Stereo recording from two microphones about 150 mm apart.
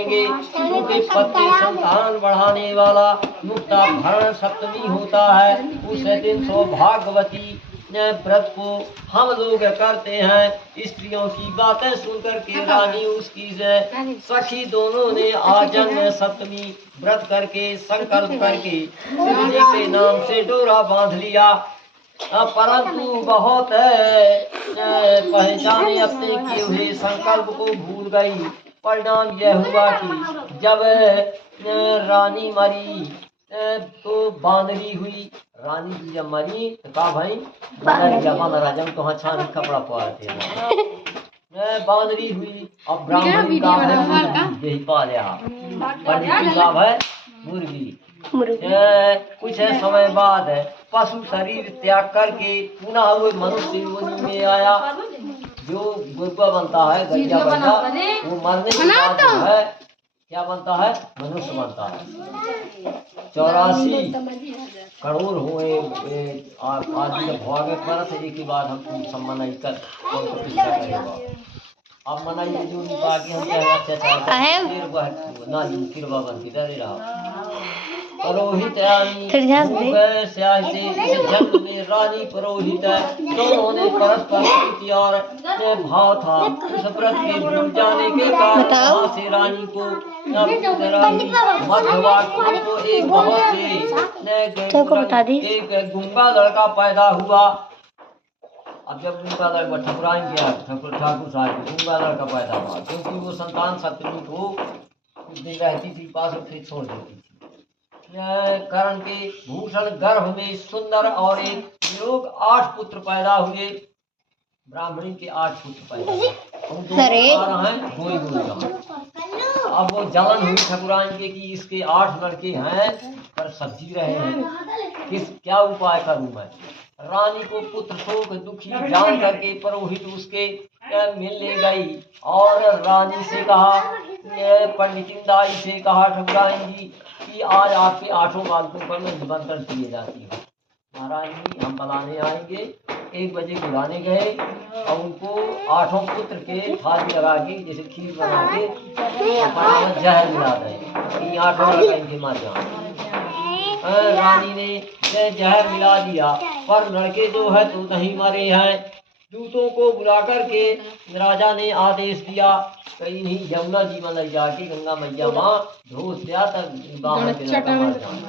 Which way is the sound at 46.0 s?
25° left (ahead or behind).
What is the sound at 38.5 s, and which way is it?
Speech, 25° left (ahead or behind).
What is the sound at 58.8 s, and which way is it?
Speech, 65° left (ahead or behind).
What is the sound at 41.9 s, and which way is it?
Speech, 20° left (ahead or behind).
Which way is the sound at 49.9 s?
5° right (ahead or behind).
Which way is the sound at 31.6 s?
40° left (ahead or behind).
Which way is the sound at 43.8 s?
90° left.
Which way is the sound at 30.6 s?
25° left (ahead or behind).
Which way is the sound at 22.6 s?
30° left (ahead or behind).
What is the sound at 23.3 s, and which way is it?
Speech, 15° left (ahead or behind).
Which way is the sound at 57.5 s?
10° left (ahead or behind).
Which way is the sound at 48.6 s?
40° left (ahead or behind).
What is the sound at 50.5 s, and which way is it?
Speech, 15° left (ahead or behind).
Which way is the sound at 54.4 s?
20° left (ahead or behind).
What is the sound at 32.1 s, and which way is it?
Speech, 25° left (ahead or behind).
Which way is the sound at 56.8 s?
25° left (ahead or behind).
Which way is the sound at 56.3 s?
15° left (ahead or behind).